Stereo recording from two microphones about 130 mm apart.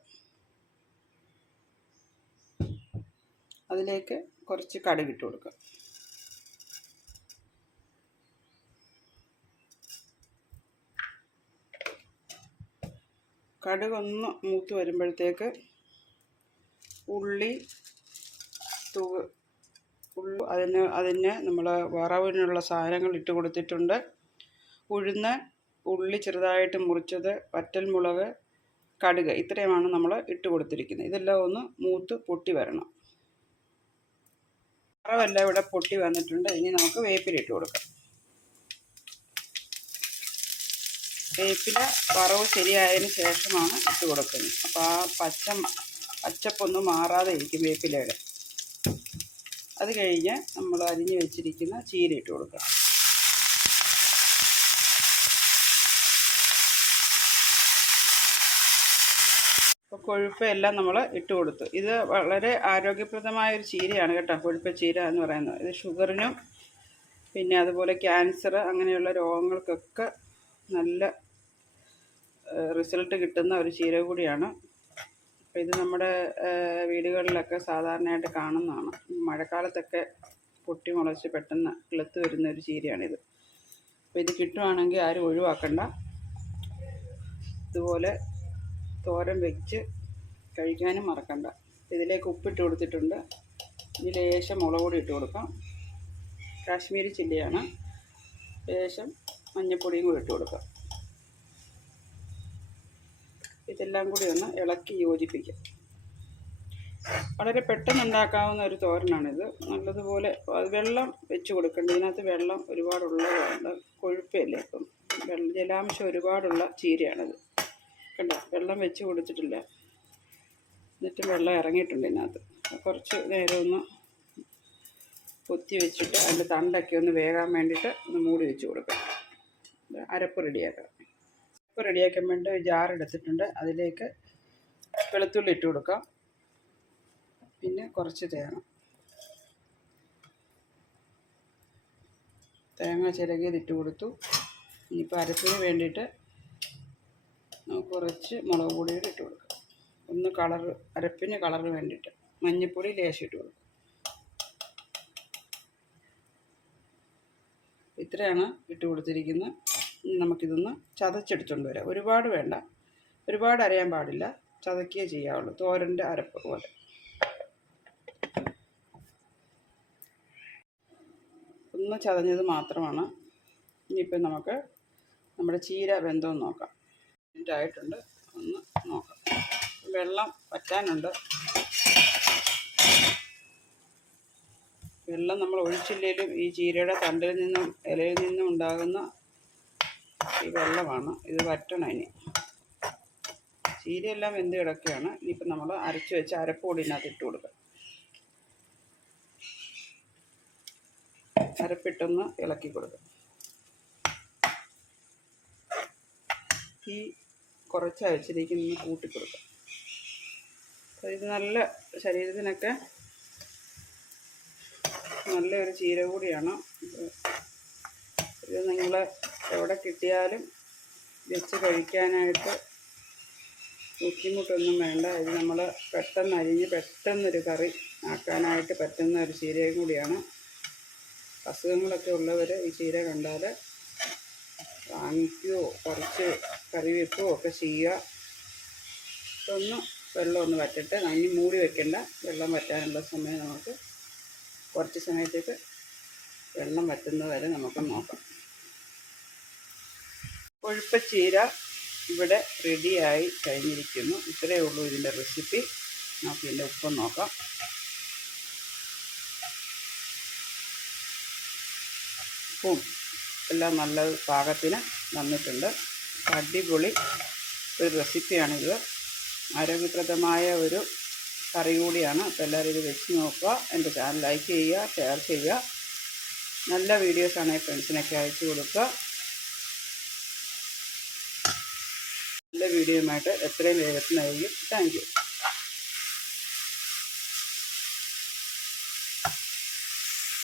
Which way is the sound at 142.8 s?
25° left (ahead or behind).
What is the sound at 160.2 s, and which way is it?
A woman's voice, 40° left (ahead or behind).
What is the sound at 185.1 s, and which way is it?
Speech, centre (ahead or behind).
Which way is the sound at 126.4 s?
30° left (ahead or behind).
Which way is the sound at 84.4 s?
40° left (ahead or behind).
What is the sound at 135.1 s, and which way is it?
Speech, 20° left (ahead or behind).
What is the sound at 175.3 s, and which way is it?
Speech, 30° left (ahead or behind).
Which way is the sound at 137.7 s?
30° left (ahead or behind).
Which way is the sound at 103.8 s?
30° left (ahead or behind).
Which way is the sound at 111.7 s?
65° left (ahead or behind).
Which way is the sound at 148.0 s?
50° left (ahead or behind).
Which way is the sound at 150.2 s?
35° left (ahead or behind).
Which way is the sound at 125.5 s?
60° left (ahead or behind).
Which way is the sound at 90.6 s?
35° left (ahead or behind).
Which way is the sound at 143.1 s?
45° left (ahead or behind).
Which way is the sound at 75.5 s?
15° left (ahead or behind).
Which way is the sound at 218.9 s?
15° left (ahead or behind).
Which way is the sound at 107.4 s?
60° left (ahead or behind).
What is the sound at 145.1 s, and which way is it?
Speech, 45° left (ahead or behind).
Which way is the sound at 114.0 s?
70° left (ahead or behind).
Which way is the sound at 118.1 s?
90° left.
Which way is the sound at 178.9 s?
5° left (ahead or behind).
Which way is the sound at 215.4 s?
20° left (ahead or behind).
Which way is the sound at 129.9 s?
25° left (ahead or behind).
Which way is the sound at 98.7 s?
45° left (ahead or behind).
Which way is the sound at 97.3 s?
40° left (ahead or behind).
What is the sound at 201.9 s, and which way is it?
Speech, 10° left (ahead or behind).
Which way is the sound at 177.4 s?
5° left (ahead or behind).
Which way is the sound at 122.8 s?
85° left.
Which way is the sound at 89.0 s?
15° left (ahead or behind).